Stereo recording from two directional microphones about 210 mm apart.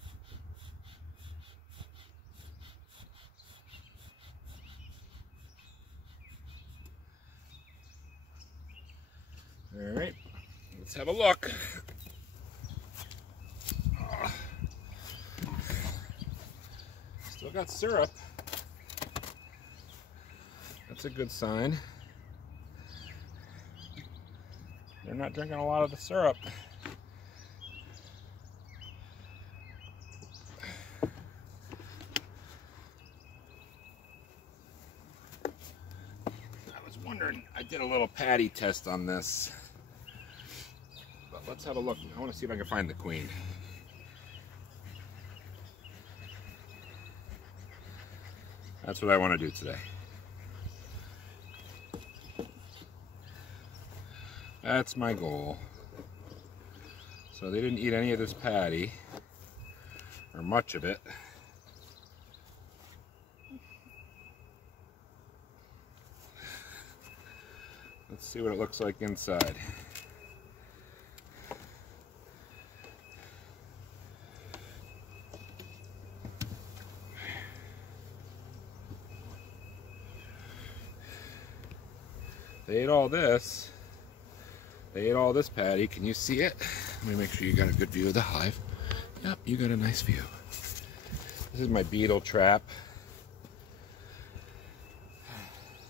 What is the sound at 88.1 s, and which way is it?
Speech, 35° left (ahead or behind).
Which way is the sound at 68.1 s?
5° left (ahead or behind).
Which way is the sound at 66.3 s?
10° right (ahead or behind).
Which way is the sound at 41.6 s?
20° right (ahead or behind).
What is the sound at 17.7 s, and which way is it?
Speech, 45° left (ahead or behind).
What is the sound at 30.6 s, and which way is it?
Sniff, 5° left (ahead or behind).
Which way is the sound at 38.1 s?
35° left (ahead or behind).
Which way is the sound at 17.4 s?
40° left (ahead or behind).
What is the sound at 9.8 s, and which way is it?
Speech, 15° right (ahead or behind).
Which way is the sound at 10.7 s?
5° right (ahead or behind).